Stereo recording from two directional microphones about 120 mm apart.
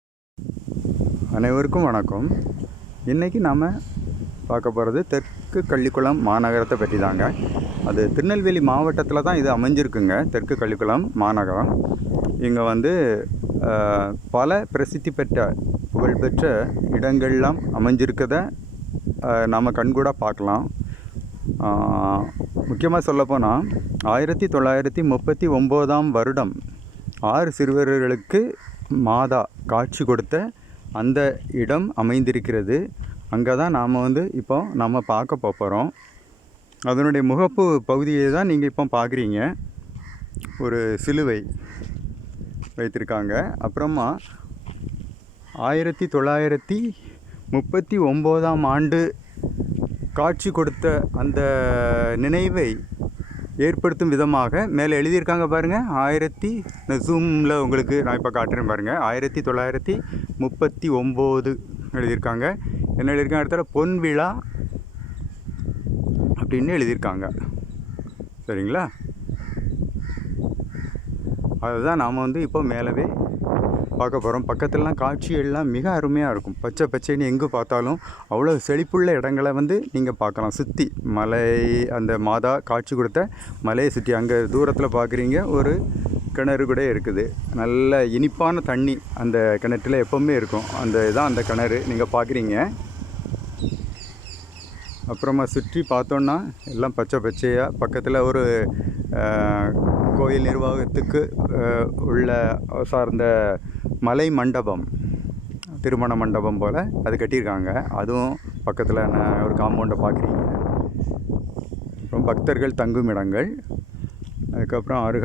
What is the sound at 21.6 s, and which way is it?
Speech, 25° right (ahead or behind).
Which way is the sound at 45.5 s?
5° right (ahead or behind).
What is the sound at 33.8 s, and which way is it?
Speech, 30° right (ahead or behind).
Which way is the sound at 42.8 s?
15° right (ahead or behind).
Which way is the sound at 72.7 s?
10° right (ahead or behind).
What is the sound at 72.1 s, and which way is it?
Speech, 20° right (ahead or behind).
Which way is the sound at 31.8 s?
20° right (ahead or behind).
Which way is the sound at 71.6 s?
5° right (ahead or behind).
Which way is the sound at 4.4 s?
15° right (ahead or behind).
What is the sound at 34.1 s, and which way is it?
Speech, 20° right (ahead or behind).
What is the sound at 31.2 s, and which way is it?
Speech, 5° right (ahead or behind).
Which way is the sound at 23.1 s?
15° right (ahead or behind).